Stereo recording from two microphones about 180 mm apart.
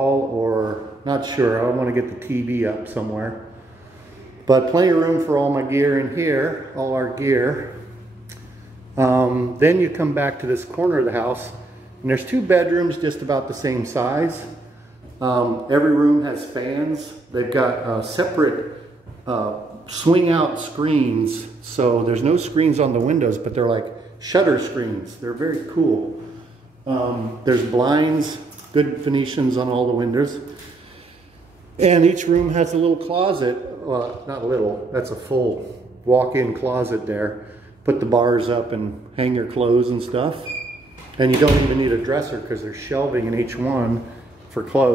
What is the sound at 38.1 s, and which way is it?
A man's voice, 25° right (ahead or behind).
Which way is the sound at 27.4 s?
20° right (ahead or behind).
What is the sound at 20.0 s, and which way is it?
Speech, 30° right (ahead or behind).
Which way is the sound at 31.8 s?
40° right (ahead or behind).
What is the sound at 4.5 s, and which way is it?
Speech, 20° right (ahead or behind).